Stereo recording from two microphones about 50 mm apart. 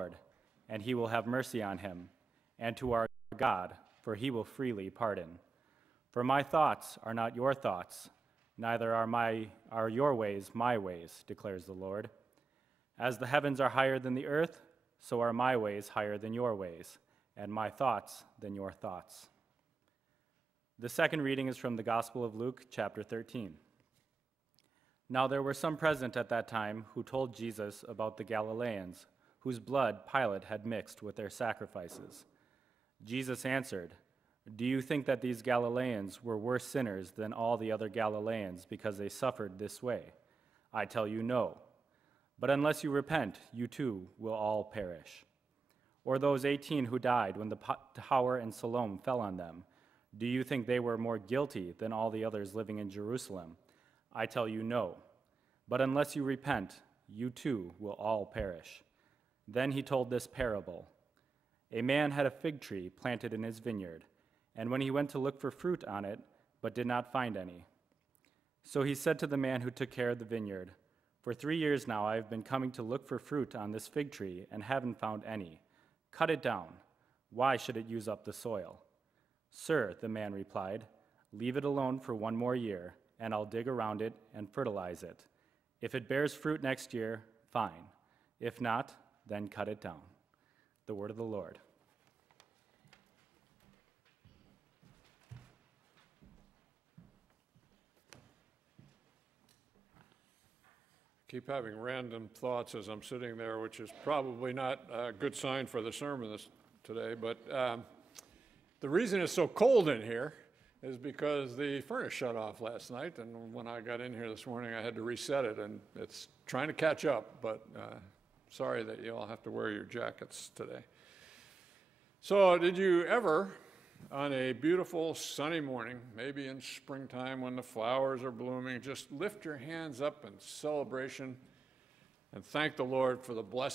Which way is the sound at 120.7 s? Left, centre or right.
Right.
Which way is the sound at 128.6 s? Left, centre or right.
Centre.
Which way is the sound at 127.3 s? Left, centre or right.
Right.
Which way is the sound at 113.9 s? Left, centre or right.
Centre.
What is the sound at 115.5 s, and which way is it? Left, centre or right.
Speech, right.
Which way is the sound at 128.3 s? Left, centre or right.
Right.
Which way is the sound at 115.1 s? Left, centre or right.
Centre.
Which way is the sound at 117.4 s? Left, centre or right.
Centre.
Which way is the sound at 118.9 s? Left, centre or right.
Centre.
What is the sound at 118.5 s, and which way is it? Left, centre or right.
Speech, centre.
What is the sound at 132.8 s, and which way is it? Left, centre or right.
Speech, centre.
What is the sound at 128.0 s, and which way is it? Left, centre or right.
Speech, centre.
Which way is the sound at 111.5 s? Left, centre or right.
Centre.